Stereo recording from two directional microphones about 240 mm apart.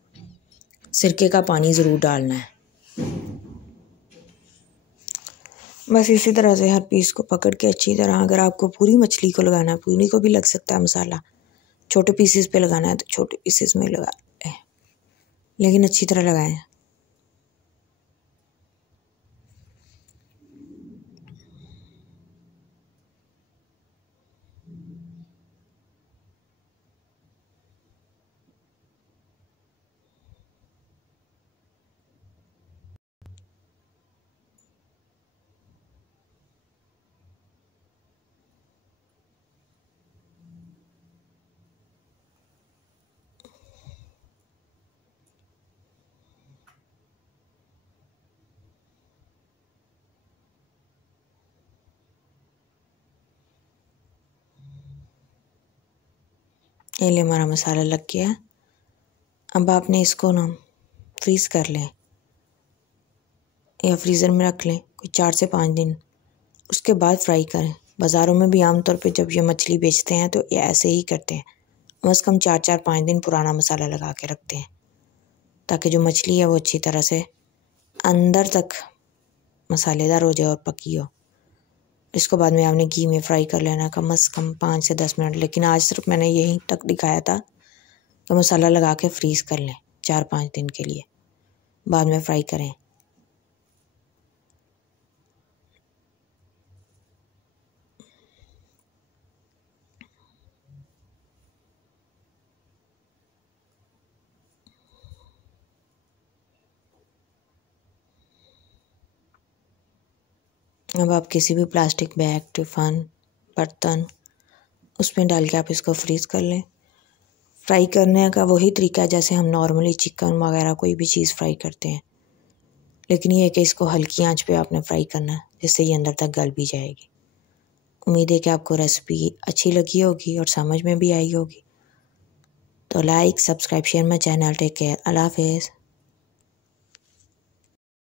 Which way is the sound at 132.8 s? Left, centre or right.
Left.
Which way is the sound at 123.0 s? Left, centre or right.
Left.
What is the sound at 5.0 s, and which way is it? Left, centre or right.
Speech, left.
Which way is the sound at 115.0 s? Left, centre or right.
Left.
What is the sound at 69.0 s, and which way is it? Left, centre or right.
Speech, left.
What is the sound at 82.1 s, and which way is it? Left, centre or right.
Speech, left.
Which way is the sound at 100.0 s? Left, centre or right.
Left.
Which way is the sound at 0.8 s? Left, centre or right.
Left.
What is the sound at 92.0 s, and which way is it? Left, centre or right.
Speech, left.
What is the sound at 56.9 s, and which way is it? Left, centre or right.
A woman's voice, left.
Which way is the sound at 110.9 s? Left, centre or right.
Left.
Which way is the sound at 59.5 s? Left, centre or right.
Left.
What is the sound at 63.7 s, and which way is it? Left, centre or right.
A woman's voice, left.